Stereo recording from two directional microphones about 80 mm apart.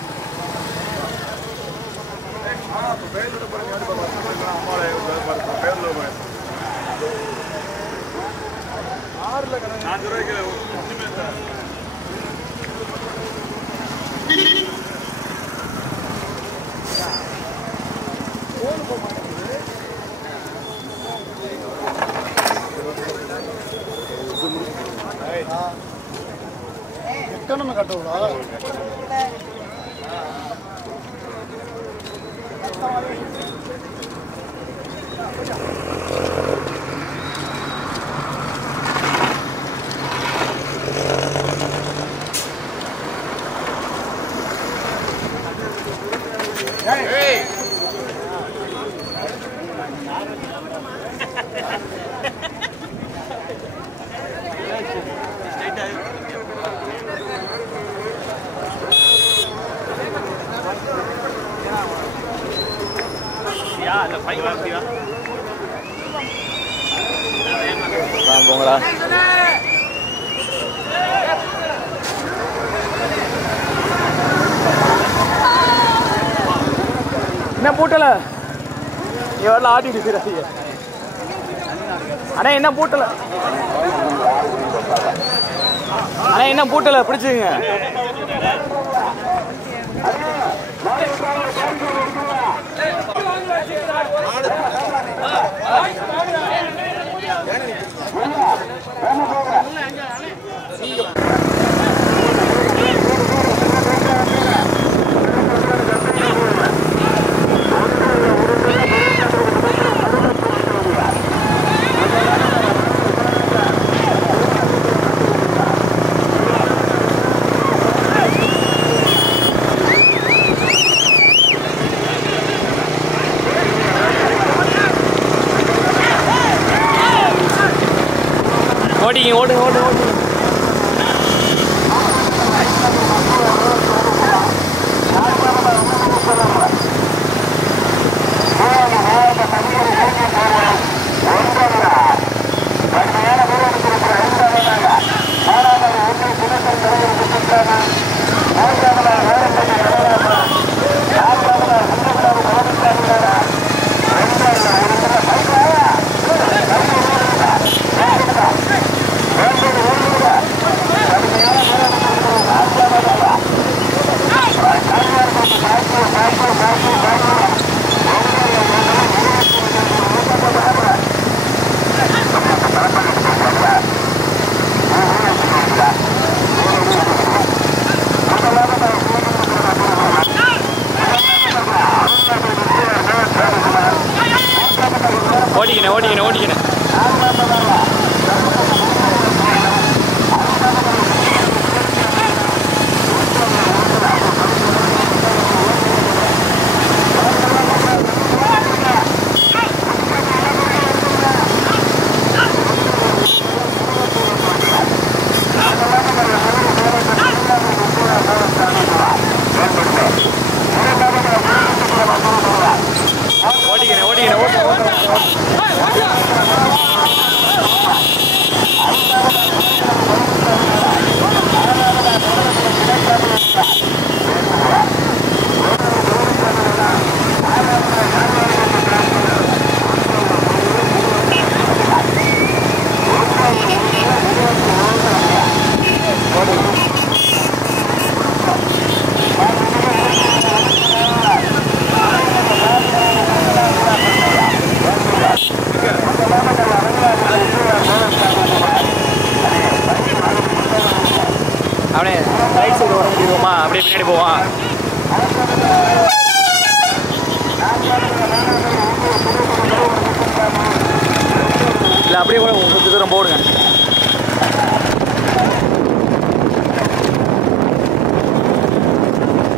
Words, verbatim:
ఎక్కడన్నా కట్టవుడా போங்கடா என்ன பூட்டல இவரெல்லாம் ஆட்டிட்டு இருக்கிறாங்க அண்ணா என்ன பூட்டல அண்ணா என்ன பூட்டல பிடிச்சுங்க ஓடிங்க ஓடுங்க ஓடுங்க ஓடுங்க ஓடிக்கணும் ஓடிக்கணும் ஓடிக்கணும் அப்படியே பின்னாடி போவான் இல்லை அப்படியே கூட கொஞ்சம் தூரம் போடுங்க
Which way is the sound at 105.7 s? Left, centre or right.
Centre.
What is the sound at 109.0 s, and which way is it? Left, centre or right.
Vehicle, centre.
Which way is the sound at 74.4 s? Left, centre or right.
Left.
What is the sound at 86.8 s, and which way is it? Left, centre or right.
Speech, centre.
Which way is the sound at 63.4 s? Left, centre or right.
Right.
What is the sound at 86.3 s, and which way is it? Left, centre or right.
Speech, centre.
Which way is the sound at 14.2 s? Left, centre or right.
Left.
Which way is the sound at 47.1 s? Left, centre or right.
Centre.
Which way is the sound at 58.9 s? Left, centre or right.
Left.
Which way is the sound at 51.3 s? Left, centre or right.
Centre.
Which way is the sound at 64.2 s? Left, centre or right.
Centre.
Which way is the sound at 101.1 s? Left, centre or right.
Left.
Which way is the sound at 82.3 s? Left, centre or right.
Left.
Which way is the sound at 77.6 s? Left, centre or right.
Left.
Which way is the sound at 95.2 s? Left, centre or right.
Centre.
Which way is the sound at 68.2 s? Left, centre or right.
Left.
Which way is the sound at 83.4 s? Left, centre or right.
Right.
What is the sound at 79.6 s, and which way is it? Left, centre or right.
Speech, centre.